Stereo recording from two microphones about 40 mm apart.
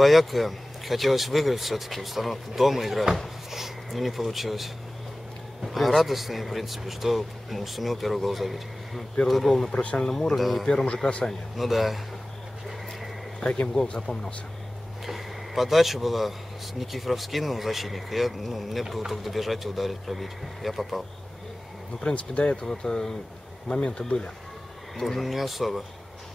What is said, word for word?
Двоякое. Хотелось выиграть все-таки, установку дома играли, но не получилось. А радостный, в принципе, что ну, сумел первый гол забить. Первый Второй. гол на профессиональном уровне да. и первом же касании. Ну да. Каким гол запомнился? Подача была, Никифоров скинул защитник, я, ну, мне было только добежать и ударить, пробить. Я попал. Ну, в принципе, до этого-то моменты были. Тоже. Не особо.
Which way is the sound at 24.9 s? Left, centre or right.
Centre.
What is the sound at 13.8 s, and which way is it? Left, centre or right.
Speech, left.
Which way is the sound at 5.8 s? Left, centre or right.
Centre.